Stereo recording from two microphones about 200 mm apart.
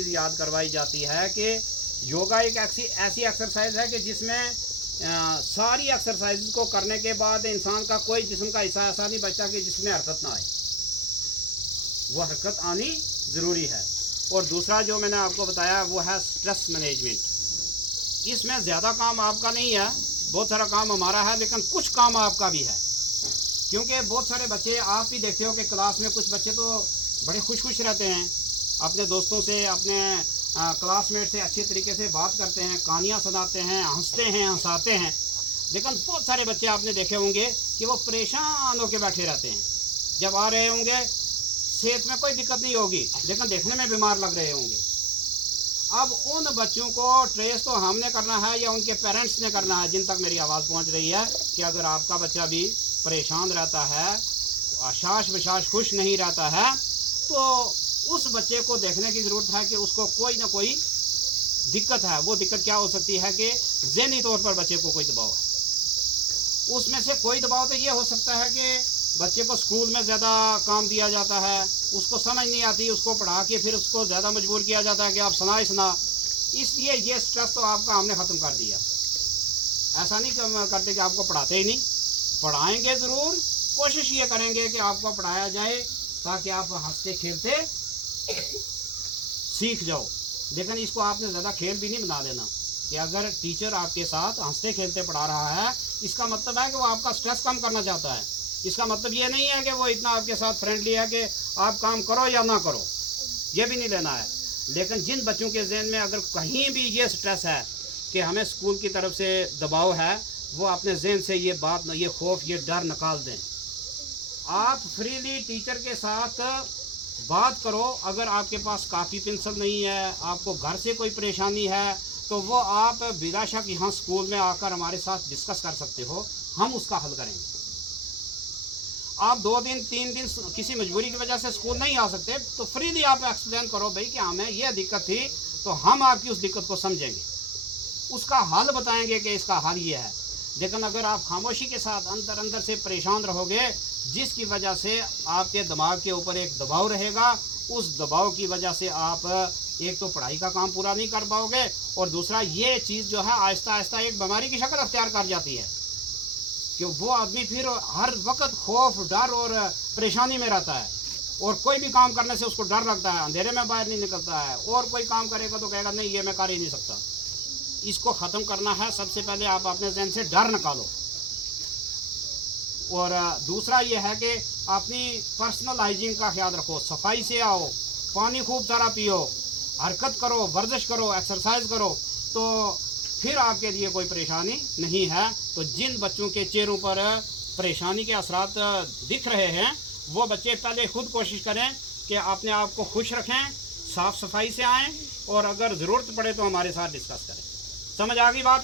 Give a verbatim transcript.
याद करवाई जाती है कि योगा एक ऐसी ऐसी एक्सरसाइज है कि जिसमें सारी एक्सरसाइज को करने के बाद इंसान का कोई जिस्म का हिस्सा ऐसा नहीं बचता कि जिसमें हरकत ना आए, वो हरकत आनी ज़रूरी है। और दूसरा जो मैंने आपको बताया वो है स्ट्रेस मैनेजमेंट। इसमें ज़्यादा काम आपका नहीं है, बहुत सारा काम हमारा है, लेकिन कुछ काम आपका भी है। क्योंकि बहुत सारे बच्चे आप भी देखते हो कि क्लास में कुछ बच्चे तो बड़े खुश खुश रहते हैं, अपने दोस्तों से अपने क्लासमेट से अच्छे तरीके से बात करते हैं, कहानियाँ सुनाते हैं, हंसते हैं, हंसाते हैं। लेकिन बहुत सारे बच्चे आपने देखे होंगे कि वो परेशान होकर बैठे रहते हैं। जब आ रहे होंगे सेहत में कोई दिक्कत नहीं होगी, लेकिन देखने में बीमार लग रहे होंगे। अब उन बच्चों को ट्रेस तो हमने करना है या उनके पेरेंट्स ने करना है, जिन तक मेरी आवाज़ पहुंच रही है, कि अगर आपका बच्चा भी परेशान रहता है, आशाश बशाश खुश नहीं रहता है, तो उस बच्चे को देखने की ज़रूरत है कि उसको कोई ना कोई दिक्कत है। वो दिक्कत क्या हो सकती है कि ज़हनी तौर पर बच्चे को कोई दबाव है। उसमें से कोई दबाव तो ये हो सकता है कि बच्चे को स्कूल में ज़्यादा काम दिया जाता है, उसको समझ नहीं आती, उसको पढ़ा के फिर उसको ज़्यादा मजबूर किया जाता है कि आप सुना ही सुना। इसलिए ये स्ट्रेस तो आपका हमने ख़त्म कर दिया। ऐसा नहीं करते कि आपको पढ़ाते ही नहीं, पढ़ाएंगे ज़रूर, कोशिश ये करेंगे कि आपको पढ़ाया जाए ताकि आप हंसते खेलते सीख जाओ। लेकिन इसको आपने ज़्यादा खेल भी नहीं बना लेना कि अगर टीचर आपके साथ हंसते खेलते पढ़ा रहा है, इसका मतलब है कि वो आपका स्ट्रेस कम करना चाहता है। इसका मतलब ये नहीं है कि वो इतना आपके साथ फ्रेंडली है कि आप काम करो या ना करो, ये भी नहीं लेना है। लेकिन जिन बच्चों के जहन में अगर कहीं भी ये स्ट्रेस है कि हमें स्कूल की तरफ से दबाव है, वो अपने जहन से ये बात, ये खौफ, ये डर निकाल दें। आप फ्रीली टीचर के साथ बात करो। अगर आपके पास कापी पेंसिल नहीं है, आपको घर से कोई परेशानी है, तो वो आप बिला शक यहाँ स्कूल में आकर हमारे साथ डिस्कस कर सकते हो, हम उसका हल करेंगे। आप दो दिन तीन दिन किसी मजबूरी की वजह से स्कूल नहीं आ सकते, तो फ्रीली आप एक्सप्लेन करो भाई कि हमें यह दिक्कत थी, तो हम आपकी उस दिक्कत को समझेंगे, उसका हल बताएंगे कि इसका हल ये है। लेकिन अगर आप खामोशी के साथ अंदर अंदर से परेशान रहोगे, जिसकी वजह से आपके दिमाग के ऊपर एक दबाव रहेगा, उस दबाव की वजह से आप एक तो पढ़ाई का काम पूरा नहीं कर पाओगे, और दूसरा ये चीज़ जो है आहिस्ता आहिस्ता एक बीमारी की शक्ल अख्तियार कर जाती है कि वो आदमी फिर हर वक्त खौफ, डर और परेशानी में रहता है, और कोई भी काम करने से उसको डर लगता है, अंधेरे में बाहर नहीं निकलता है, और कोई काम करेगा तो कहेगा नहीं ये मैं कर ही नहीं सकता। इसको ख़त्म करना है, सबसे पहले आप अपने जहन से डर निकालो। और दूसरा ये है कि अपनी पर्सनल हाइजीन का ख्याल रखो, सफाई से आओ, पानी खूब सारा पियो, हरकत करो, वर्जिश करो, एक्सरसाइज करो, तो फिर आपके लिए कोई परेशानी नहीं है। तो जिन बच्चों के चेहरों पर परेशानी के असरात दिख रहे हैं, वो बच्चे पहले खुद कोशिश करें कि अपने आप को खुश रखें, साफ़ सफाई से आएँ, और अगर ज़रूरत पड़े तो हमारे साथ डिस्कस करें। समझ आ गई बात?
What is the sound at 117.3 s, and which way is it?
Speech, 35° right (ahead or behind).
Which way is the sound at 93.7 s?
25° right (ahead or behind).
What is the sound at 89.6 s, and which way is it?
Cricket, 25° right (ahead or behind).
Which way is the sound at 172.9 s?
20° right (ahead or behind).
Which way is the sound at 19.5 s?
35° right (ahead or behind).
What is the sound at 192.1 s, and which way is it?
Speech, 30° right (ahead or behind).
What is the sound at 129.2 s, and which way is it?
Speech, 20° right (ahead or behind).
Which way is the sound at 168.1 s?
25° right (ahead or behind).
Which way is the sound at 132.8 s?
20° right (ahead or behind).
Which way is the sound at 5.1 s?
60° right (ahead or behind).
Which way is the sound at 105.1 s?
45° right (ahead or behind).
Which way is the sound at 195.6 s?
45° right (ahead or behind).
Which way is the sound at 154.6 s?
20° right (ahead or behind).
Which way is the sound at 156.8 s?
20° right (ahead or behind).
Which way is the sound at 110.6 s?
50° right (ahead or behind).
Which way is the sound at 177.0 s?
25° right (ahead or behind).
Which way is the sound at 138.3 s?
20° right (ahead or behind).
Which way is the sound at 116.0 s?
40° right (ahead or behind).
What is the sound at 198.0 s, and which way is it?
Speech, 35° right (ahead or behind).